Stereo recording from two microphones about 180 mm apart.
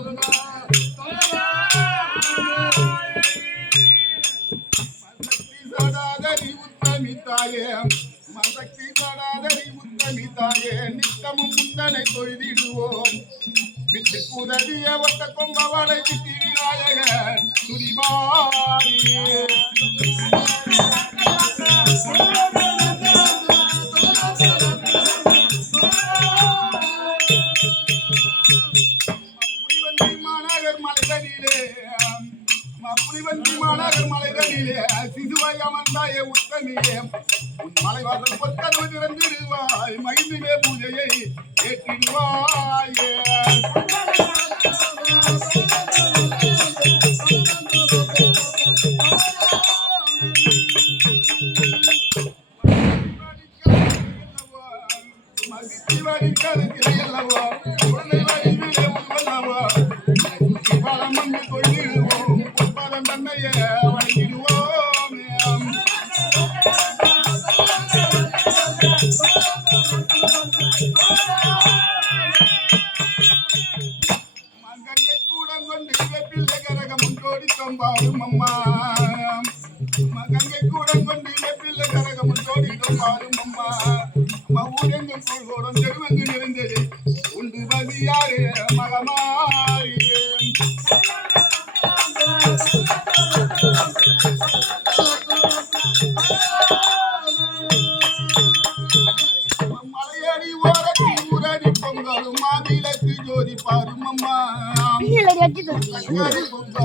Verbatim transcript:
மசக்தி படாதடி உத்தமித்தாயே நித்தமும் முந்தனை தொழுதிடுவோம் விட்டு உதவிய ஒத்த கொம்பவளை சித்தி விநாயகர் துதிபாடி மாநகர் மலைதனிலே புலிவந்தி மாநகர் மலைதனிலே சிசுவாய் அமர்ந்தாயே உத்தமியே உன் மலைவாசல் பொற்கதவு திறந்திடுவாய் மகிழ்ந்துமே பூஜையை ஏற்றிடுவாயே அம்மா மகங்கை கூட கொண்டு பிள்ளை கரகமும் தோடிக்கும் பாரும் அம்மா அம்மா ஊரெங்கும் போடும் தெருவங்கு நிறைந்தது உண்டு பதியாரே மகமாரியே மலையடி ஓரடி ஊரடி பொங்கலும் மாவிளக்கு ஜோதி பாரும் அம்மா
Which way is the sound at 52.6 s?
50° right (ahead or behind).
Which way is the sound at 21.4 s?
10° left (ahead or behind).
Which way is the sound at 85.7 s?
10° left (ahead or behind).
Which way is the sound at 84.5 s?
10° left (ahead or behind).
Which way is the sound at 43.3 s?
10° left (ahead or behind).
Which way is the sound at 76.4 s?
15° left (ahead or behind).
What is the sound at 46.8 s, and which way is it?
Music, 15° left (ahead or behind).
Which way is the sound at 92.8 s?
Centre (ahead or behind).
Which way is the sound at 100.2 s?
Centre (ahead or behind).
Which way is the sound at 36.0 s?
10° left (ahead or behind).